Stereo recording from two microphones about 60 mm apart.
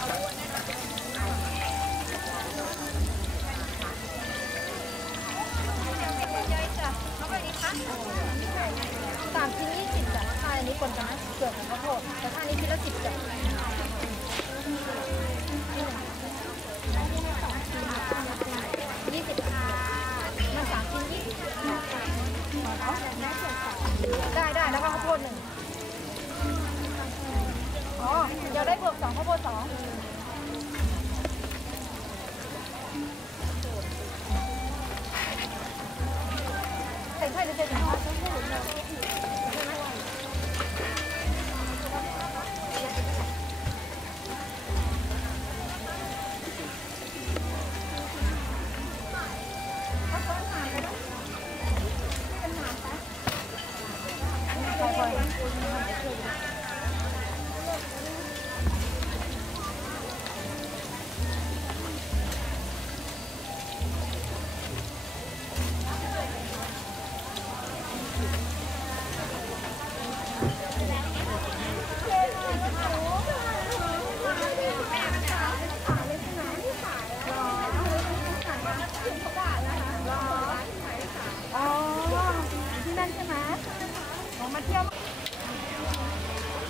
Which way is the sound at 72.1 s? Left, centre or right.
Centre.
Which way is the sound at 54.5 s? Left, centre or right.
Centre.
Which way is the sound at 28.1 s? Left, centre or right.
Left.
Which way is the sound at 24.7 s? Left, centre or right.
Centre.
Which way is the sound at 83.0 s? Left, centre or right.
Centre.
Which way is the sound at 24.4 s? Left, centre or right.
Left.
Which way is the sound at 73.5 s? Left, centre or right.
Centre.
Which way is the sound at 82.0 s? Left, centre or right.
Centre.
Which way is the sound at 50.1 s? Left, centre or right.
Centre.